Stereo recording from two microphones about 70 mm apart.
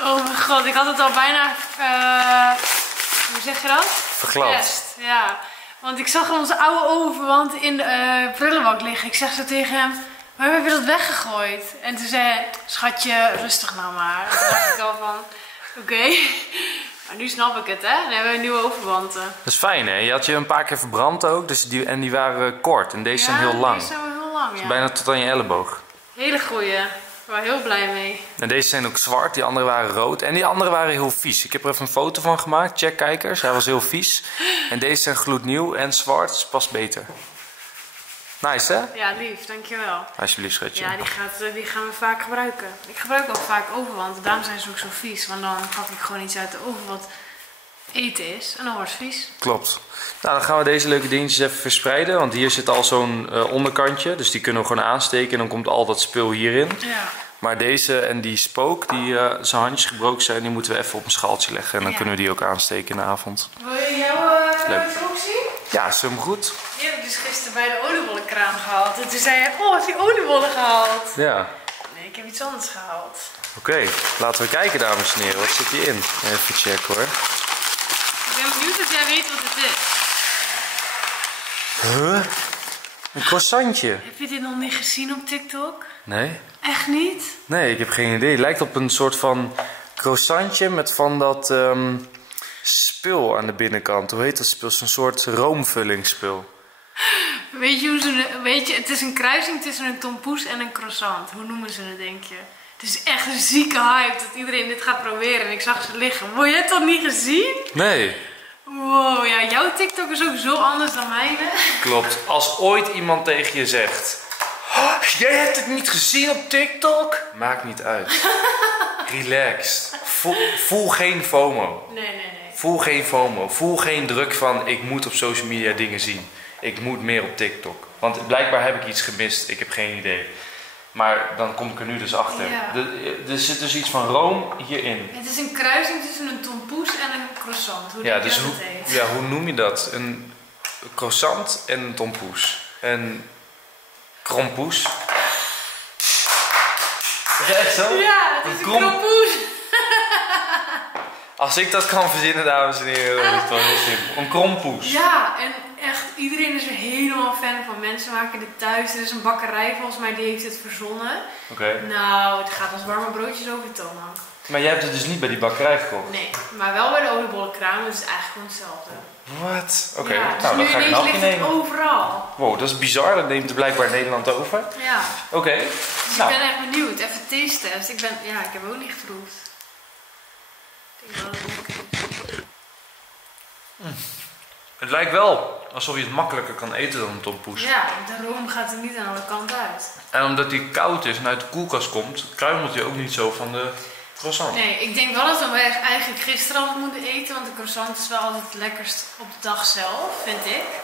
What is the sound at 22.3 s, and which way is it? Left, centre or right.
Speech, right.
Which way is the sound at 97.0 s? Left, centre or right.
Centre.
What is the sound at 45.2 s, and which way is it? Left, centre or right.
Speech, centre.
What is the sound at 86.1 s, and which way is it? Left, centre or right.
Speech, right.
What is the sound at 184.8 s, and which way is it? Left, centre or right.
A man's voice, centre.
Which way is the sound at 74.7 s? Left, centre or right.
Centre.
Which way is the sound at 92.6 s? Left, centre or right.
Right.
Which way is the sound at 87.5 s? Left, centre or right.
Right.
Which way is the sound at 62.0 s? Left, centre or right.
Right.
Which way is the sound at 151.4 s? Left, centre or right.
Centre.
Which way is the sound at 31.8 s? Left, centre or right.
Centre.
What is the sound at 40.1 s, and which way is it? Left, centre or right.
Speech, right.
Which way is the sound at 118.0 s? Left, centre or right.
Centre.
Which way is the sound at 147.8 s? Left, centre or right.
Right.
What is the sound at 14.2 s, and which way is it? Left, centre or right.
Speech, right.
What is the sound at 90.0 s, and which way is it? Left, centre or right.
Speech, right.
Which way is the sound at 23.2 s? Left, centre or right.
Centre.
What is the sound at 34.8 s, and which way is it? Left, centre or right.
Speech, right.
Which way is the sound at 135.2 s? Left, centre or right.
Centre.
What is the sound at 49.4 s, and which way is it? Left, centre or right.
Speech, right.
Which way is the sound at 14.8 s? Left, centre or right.
Centre.